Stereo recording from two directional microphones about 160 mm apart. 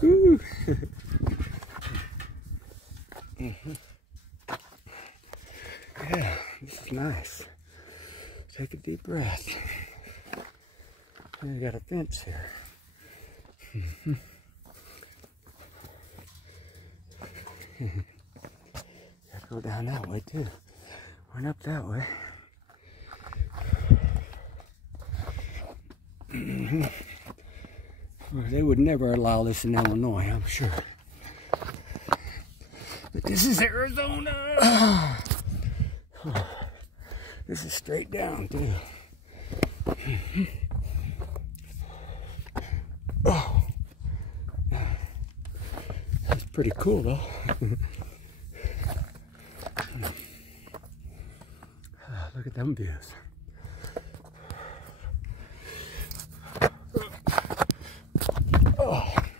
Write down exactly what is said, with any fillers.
Mm-hmm. Yeah, this is nice. Take a deep breath. We got a fence here. Mm-hmm. Gotta go down that way too. Went up that way. Mm-hmm. Well, they would never allow this in Illinois, I'm sure. But this is Arizona. This is straight down too. Mm-hmm. Oh, that's pretty cool though. Look at them views. Oh,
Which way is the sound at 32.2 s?
65° left (ahead or behind).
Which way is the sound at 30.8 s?
40° left (ahead or behind).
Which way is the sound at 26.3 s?
50° left (ahead or behind).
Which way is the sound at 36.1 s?
25° left (ahead or behind).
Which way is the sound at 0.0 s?
65° left (ahead or behind).